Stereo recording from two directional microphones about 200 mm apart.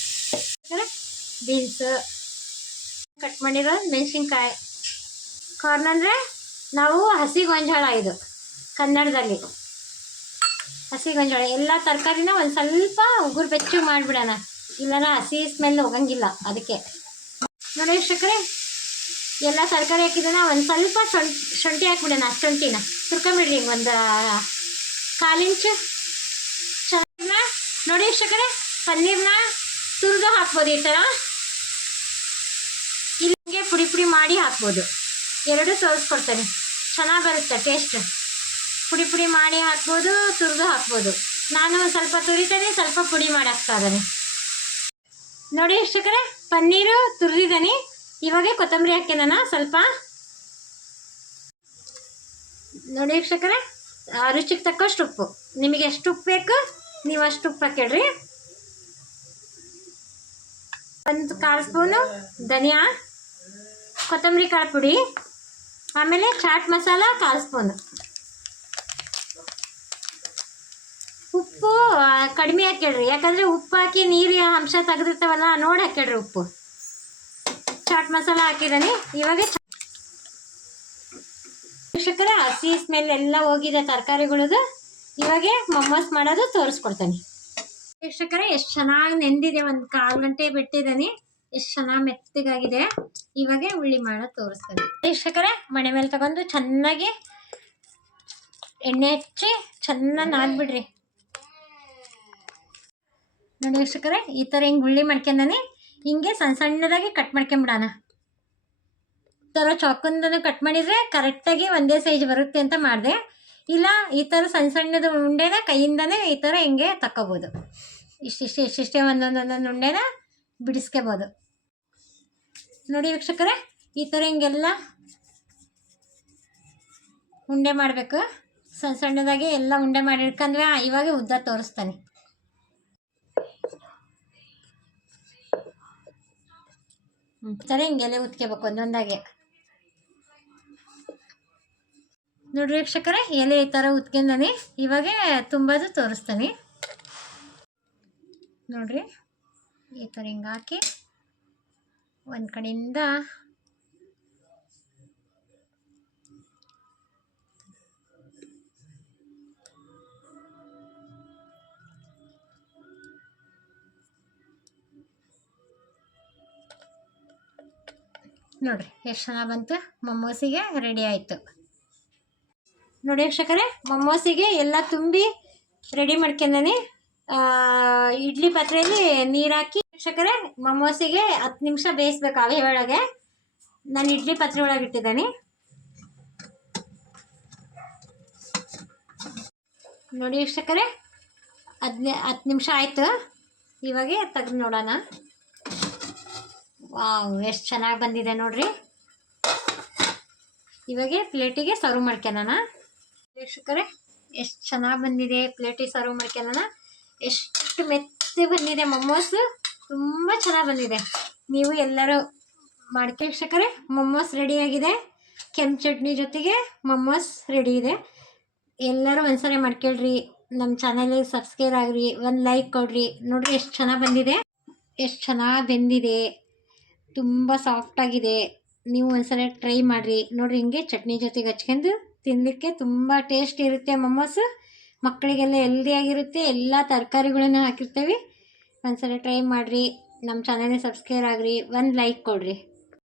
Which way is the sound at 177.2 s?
25° left (ahead or behind).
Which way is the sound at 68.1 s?
25° left (ahead or behind).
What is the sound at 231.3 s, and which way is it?
A woman's voice, 20° left (ahead or behind).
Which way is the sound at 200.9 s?
20° left (ahead or behind).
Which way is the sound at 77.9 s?
20° left (ahead or behind).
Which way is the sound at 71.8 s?
25° left (ahead or behind).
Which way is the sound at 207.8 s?
30° left (ahead or behind).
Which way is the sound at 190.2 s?
20° left (ahead or behind).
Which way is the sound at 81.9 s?
25° left (ahead or behind).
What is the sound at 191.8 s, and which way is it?
A woman's voice, 20° left (ahead or behind).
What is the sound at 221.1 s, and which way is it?
A woman's voice, 25° left (ahead or behind).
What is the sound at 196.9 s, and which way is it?
A woman's voice, 25° left (ahead or behind).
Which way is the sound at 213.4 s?
25° left (ahead or behind).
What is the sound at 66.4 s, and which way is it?
Speech, 20° left (ahead or behind).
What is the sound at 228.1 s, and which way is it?
A woman's voice, 45° left (ahead or behind).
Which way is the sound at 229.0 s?
25° left (ahead or behind).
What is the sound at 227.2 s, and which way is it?
A woman's voice, 25° left (ahead or behind).